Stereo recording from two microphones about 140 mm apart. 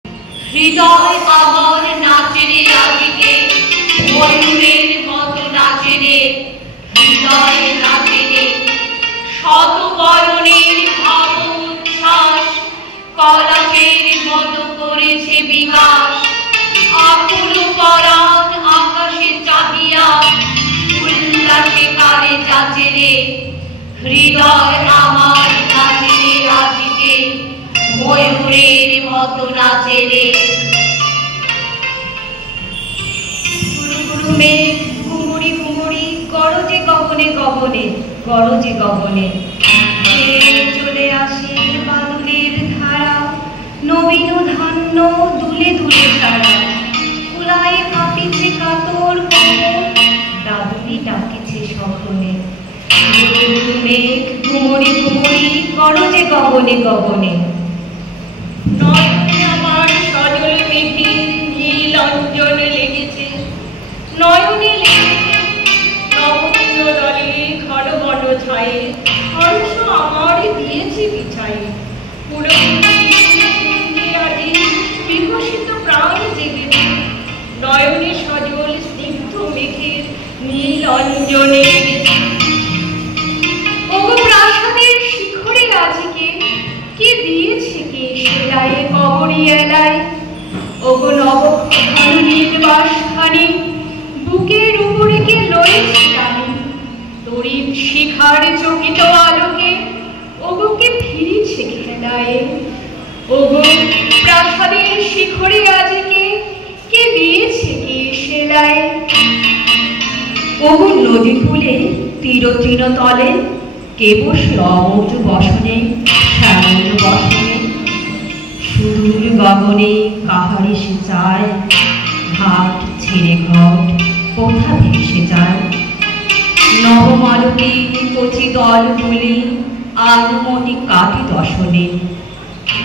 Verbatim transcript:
হৃদয় আমার নাচে রে আজকে ময়ূরের মতো নাচে রে, হৃদয় নাচে রে শত বরণের ভাব উচ্ছ্বাস, কলাপের মতো করেছে বিকাশ। আকুল পরাণ আকাশে চাহিয়া উল্লাসে কারে যাচে রে, হৃদয় আমার নাচে রে আজকে ময়ূরের মতো নাচে রে। মেঘ ঘুমুরি ঘুমুরি গরজে গগনে গগনে, গরজে গগনে চলে আসে বাদুরের ধারা, নবীন ধান্য দুলে দুলে সারা। কুলায় কাঁপিছে কাতর কবর, দাদুরি ডাকিছে স্বপ্নে। মেঘ ঘুমুরি ঘুমুরি গরজে গগনে গগনে। নয়নে আমার সজল মেঘের নীল অঞ্জন লেগেছে, নয়নে লেগেছে নবনীল দলে ঘন ঘন ছায়ে, হর্ষ আমার দিয়েছে বিছায়ে। আজি বিকশিত প্রাণ জেগেছে, নয়নে সজল স্নিগ্ধ মেঘের নীল অঞ্জনে লেগেছে। ওগো প্রাসাদের শিখরে আজকে কে দিয়েছে কে সেলায়ে কবরী এলায়, ওগো নব নীল বাসখানি বুকের উপরে কে লয়েছে টানি। তরিত শিখার চকিত আলোকে ওগো কে ফিরিছে খেলায়, ওগো প্রাসাদের শিখরে আজকে কে দিয়েছে কে সেলায়। ওগো নদী কূলে তীর তৃণ তলে কে বসে অমৌজ বসনে, শ্যামল বসনে। সুদূর গগনে কাহারে সে চায়, ঘাট ছেড়ে ঘট কোথা ভেসে যায়। নবমালতী কচি দল বলে আগমনী কাটি দশনে,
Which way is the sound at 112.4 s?
50° left (ahead or behind).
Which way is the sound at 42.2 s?
50° left (ahead or behind).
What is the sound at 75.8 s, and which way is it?
Music, 50° left (ahead or behind).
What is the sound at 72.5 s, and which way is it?
Music, 45° left (ahead or behind).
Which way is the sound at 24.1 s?
45° left (ahead or behind).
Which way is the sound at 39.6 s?
45° left (ahead or behind).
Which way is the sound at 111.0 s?
50° left (ahead or behind).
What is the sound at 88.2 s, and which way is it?
Music, 50° left (ahead or behind).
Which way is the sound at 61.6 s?
50° left (ahead or behind).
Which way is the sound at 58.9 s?
50° left (ahead or behind).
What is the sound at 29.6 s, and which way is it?
Music, 50° left (ahead or behind).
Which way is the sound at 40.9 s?
50° left (ahead or behind).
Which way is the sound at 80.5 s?
45° left (ahead or behind).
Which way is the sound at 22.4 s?
45° left (ahead or behind).